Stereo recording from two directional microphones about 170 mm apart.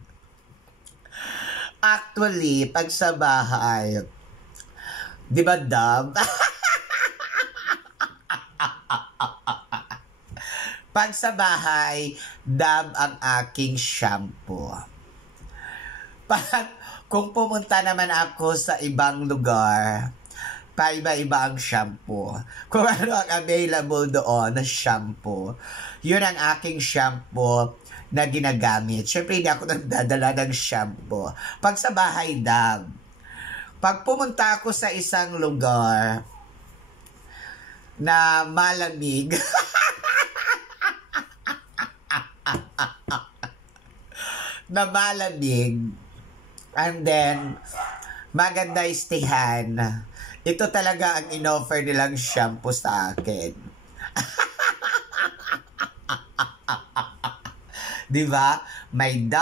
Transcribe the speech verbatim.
Actually, pag sa bahay, di ba, Dab? Pag sa bahay, Dab ang aking shampoo. Pag kung pumunta naman ako sa ibang lugar, paiba-iba ang shampoo. Kung ano ang available doon na shampoo, yun ang aking shampoo na ginagamit. Siyempre, hindi ako nagdadala ng shampoo. Pag sa bahay, Dab, pag pumunta ako sa isang lugar na malamig, na malamig, and then, maganda istihan, ito talaga ang in-offer nilang shampoo sa akin. Diba? May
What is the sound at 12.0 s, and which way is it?
A woman's voice, 20° left (ahead or behind).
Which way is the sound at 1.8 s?
25° left (ahead or behind).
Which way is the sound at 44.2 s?
25° left (ahead or behind).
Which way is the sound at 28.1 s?
25° left (ahead or behind).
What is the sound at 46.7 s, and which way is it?
Speech, 25° left (ahead or behind).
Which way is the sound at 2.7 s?
25° left (ahead or behind).